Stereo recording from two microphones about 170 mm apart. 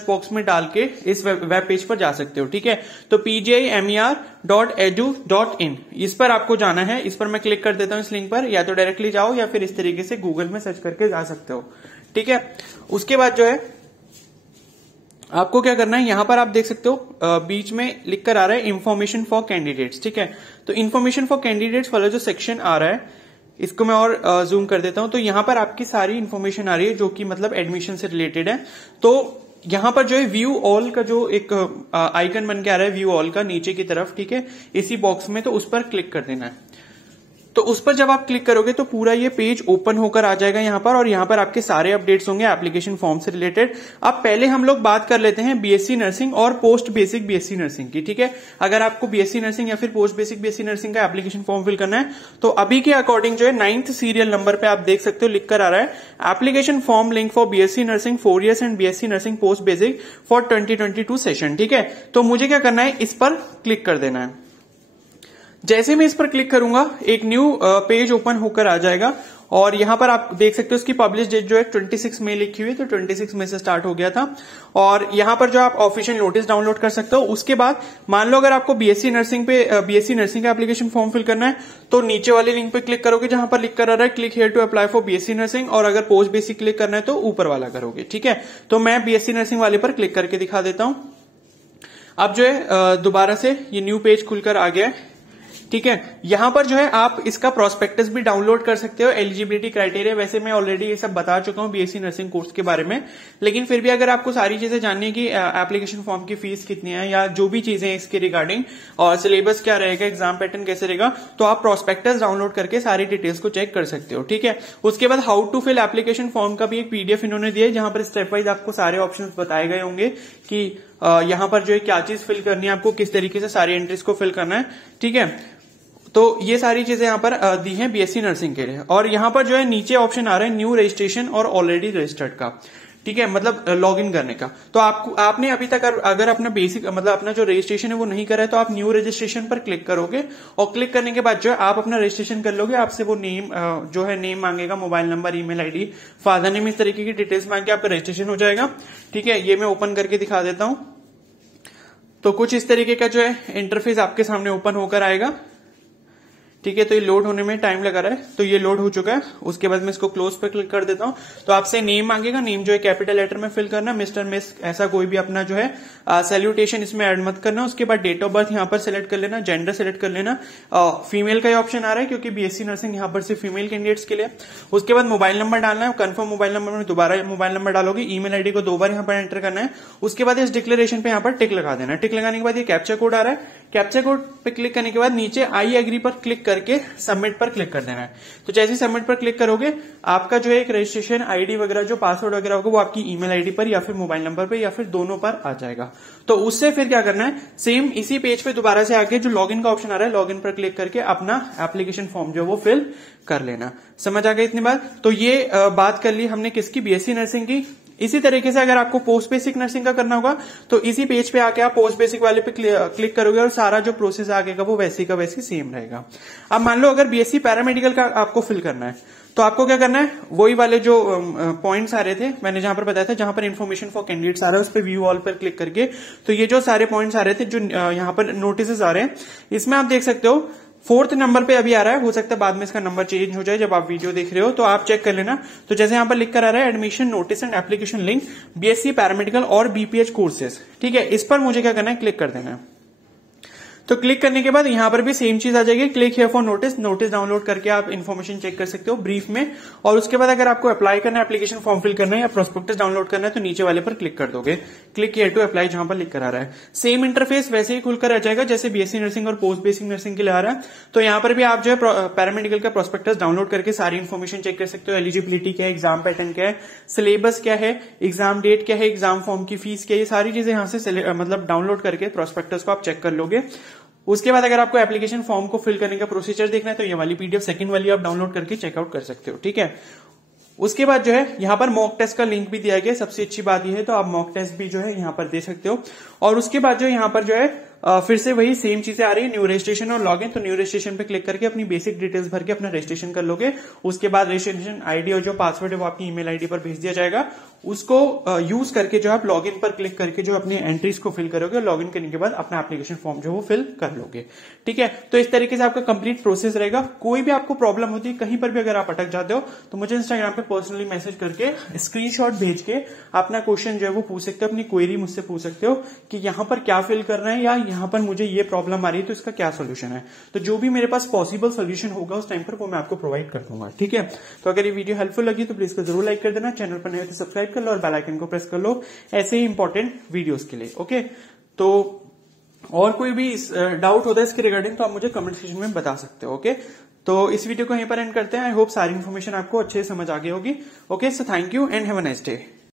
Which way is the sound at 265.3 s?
25° left (ahead or behind).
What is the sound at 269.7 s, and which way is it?
Speech, centre (ahead or behind).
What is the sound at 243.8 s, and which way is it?
Speech, centre (ahead or behind).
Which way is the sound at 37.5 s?
5° left (ahead or behind).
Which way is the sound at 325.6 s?
15° left (ahead or behind).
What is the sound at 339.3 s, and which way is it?
Speech, 15° left (ahead or behind).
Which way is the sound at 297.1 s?
Centre (ahead or behind).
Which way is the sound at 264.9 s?
15° left (ahead or behind).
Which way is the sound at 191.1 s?
10° left (ahead or behind).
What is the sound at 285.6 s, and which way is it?
A man's voice, centre (ahead or behind).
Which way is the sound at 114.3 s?
Centre (ahead or behind).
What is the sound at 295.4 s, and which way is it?
A man's voice, centre (ahead or behind).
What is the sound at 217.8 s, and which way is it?
A woman's voice, 10° right (ahead or behind).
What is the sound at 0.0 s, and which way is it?
Speech, centre (ahead or behind).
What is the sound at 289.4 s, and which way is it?
A man's voice, centre (ahead or behind).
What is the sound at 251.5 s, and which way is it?
Speech, 10° left (ahead or behind).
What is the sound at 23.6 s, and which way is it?
A man's voice, centre (ahead or behind).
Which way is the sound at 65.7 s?
Centre (ahead or behind).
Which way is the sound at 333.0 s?
Centre (ahead or behind).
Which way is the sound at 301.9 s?
10° left (ahead or behind).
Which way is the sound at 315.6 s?
15° left (ahead or behind).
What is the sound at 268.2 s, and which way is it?
Speech, 15° left (ahead or behind).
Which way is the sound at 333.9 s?
15° left (ahead or behind).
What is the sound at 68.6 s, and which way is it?
A man's voice, centre (ahead or behind).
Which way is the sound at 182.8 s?
5° right (ahead or behind).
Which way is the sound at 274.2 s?
Centre (ahead or behind).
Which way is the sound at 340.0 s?
Centre (ahead or behind).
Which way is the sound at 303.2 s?
Centre (ahead or behind).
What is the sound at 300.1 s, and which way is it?
Speech, 20° left (ahead or behind).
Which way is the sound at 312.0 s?
20° left (ahead or behind).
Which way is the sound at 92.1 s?
Centre (ahead or behind).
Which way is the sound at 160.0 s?
Centre (ahead or behind).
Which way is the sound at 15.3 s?
Centre (ahead or behind).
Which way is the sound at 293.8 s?
Centre (ahead or behind).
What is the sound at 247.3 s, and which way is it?
Speech, centre (ahead or behind).